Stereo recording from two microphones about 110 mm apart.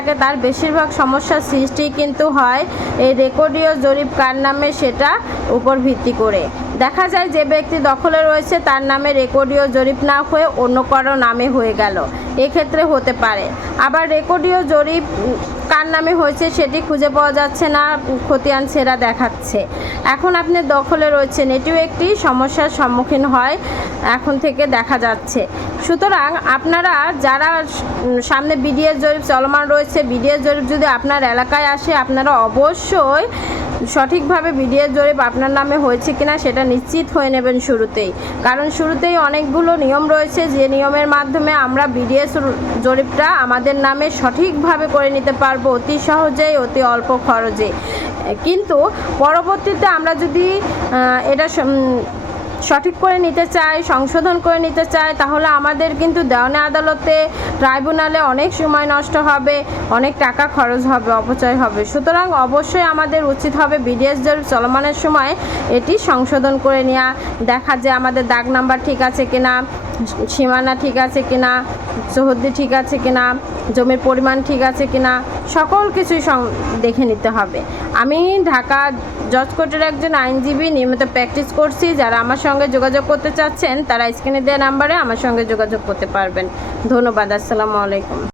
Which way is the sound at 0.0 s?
20° right (ahead or behind).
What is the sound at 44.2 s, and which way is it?
A woman's voice, 20° right (ahead or behind).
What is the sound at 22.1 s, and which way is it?
A woman's voice, 20° right (ahead or behind).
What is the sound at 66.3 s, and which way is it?
A woman's voice, 20° right (ahead or behind).